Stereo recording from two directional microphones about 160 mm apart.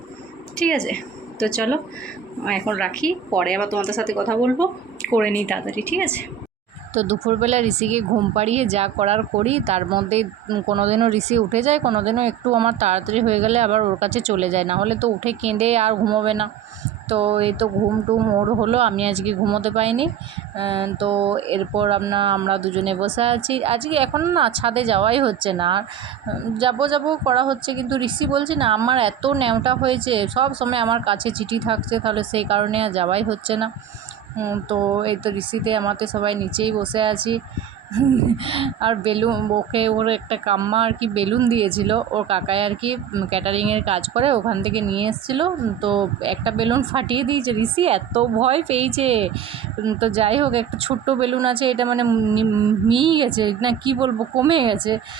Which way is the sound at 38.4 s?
35° right (ahead or behind).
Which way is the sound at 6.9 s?
45° right (ahead or behind).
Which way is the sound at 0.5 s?
5° left (ahead or behind).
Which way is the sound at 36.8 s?
35° right (ahead or behind).